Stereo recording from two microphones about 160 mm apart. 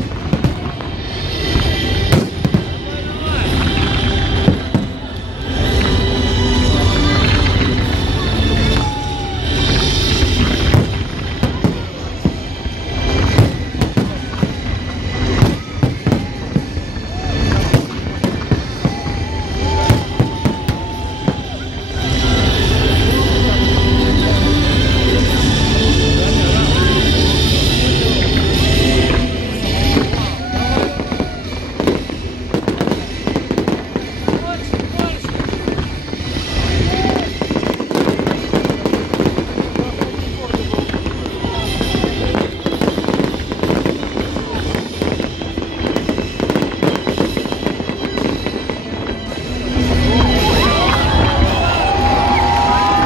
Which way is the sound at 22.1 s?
35° left (ahead or behind).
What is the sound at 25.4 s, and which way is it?
Music, 50° right (ahead or behind).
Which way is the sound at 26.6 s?
40° left (ahead or behind).